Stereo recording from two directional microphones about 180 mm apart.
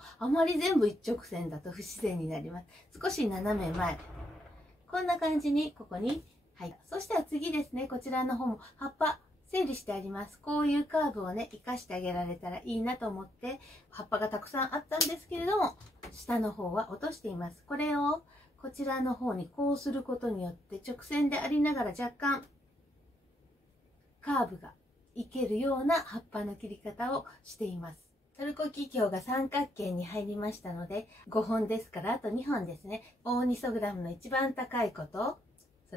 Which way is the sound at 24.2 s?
Centre (ahead or behind).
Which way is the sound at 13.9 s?
15° left (ahead or behind).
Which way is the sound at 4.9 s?
Centre (ahead or behind).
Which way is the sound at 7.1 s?
Centre (ahead or behind).